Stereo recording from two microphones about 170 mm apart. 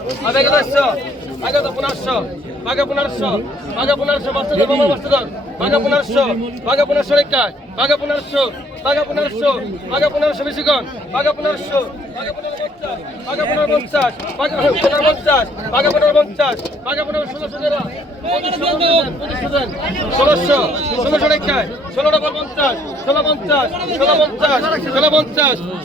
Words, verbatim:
আগে দশশো আগে তো পনেরোশো আগে পনেরোশো আগে পনেরোশো বাস্তব বাবা বাস্তব আগে পনেরোশো আগে পনেরোশো রেখায় আগে পনেরোশো আগে পনেরোশো আগে পনেরোশো বেশিক্ষণ আগে পনেরোশো আগে পনেরো আগে পনেরো পঞ্চাশ আগে পনেরো পঞ্চাশ আগে পনেরো পঞ্চাশ আগে পনেরো ষোলোশো দেড়া ষোলোশো ষোলোশো রেখায় ষোলো ডবল পঞ্চাশ ষোলো পঞ্চাশ ষোলো পঞ্চাশ ষোলো পঞ্চাশ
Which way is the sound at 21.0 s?
5° right (ahead or behind).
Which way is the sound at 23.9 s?
Centre (ahead or behind).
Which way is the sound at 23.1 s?
15° left (ahead or behind).